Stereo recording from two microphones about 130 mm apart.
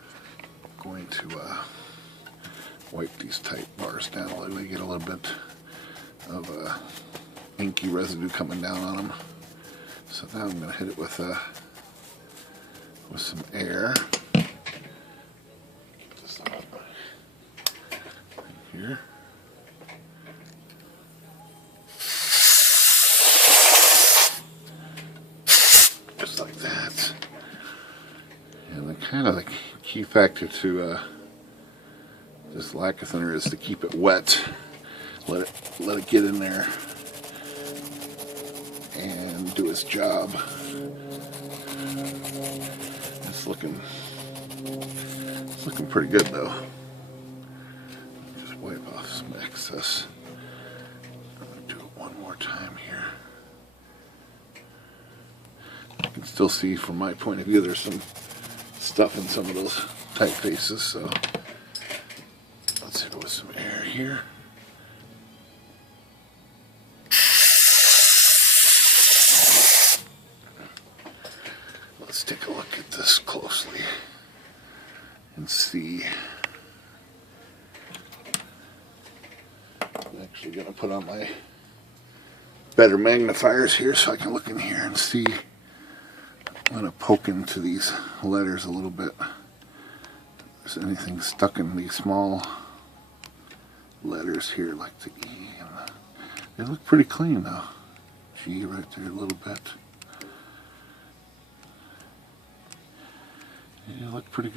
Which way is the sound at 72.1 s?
30° right (ahead or behind).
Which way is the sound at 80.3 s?
45° right (ahead or behind).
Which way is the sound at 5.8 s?
35° right (ahead or behind).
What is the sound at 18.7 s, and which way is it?
Speech, 35° right (ahead or behind).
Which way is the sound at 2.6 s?
40° right (ahead or behind).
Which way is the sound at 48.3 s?
25° right (ahead or behind).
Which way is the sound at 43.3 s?
50° right (ahead or behind).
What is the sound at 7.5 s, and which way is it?
Speech, 30° right (ahead or behind).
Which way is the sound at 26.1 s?
35° right (ahead or behind).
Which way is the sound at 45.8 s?
35° right (ahead or behind).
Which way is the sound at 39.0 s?
55° right (ahead or behind).